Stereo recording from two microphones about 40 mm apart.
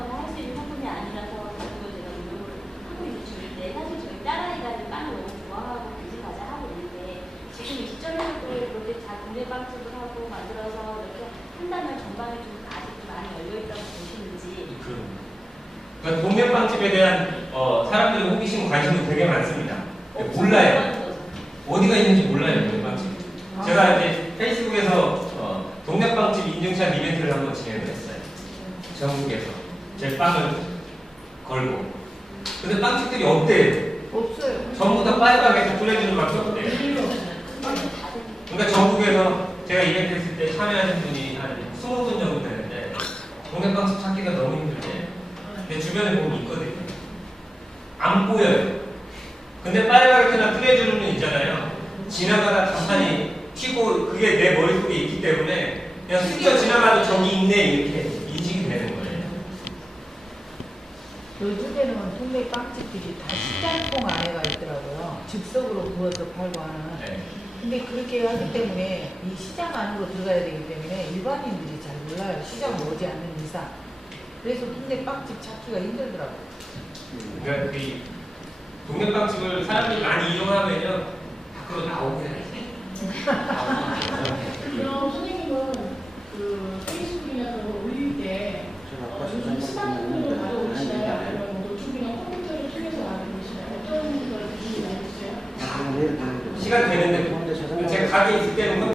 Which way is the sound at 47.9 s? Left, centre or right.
Centre.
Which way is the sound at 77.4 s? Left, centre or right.
Centre.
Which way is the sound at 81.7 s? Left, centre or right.
Centre.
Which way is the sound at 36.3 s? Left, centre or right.
Centre.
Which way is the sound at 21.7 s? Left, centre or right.
Centre.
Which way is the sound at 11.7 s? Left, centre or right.
Centre.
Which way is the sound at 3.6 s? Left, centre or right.
Centre.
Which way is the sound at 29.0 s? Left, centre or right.
Centre.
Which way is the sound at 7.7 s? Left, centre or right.
Centre.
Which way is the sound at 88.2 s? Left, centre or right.
Centre.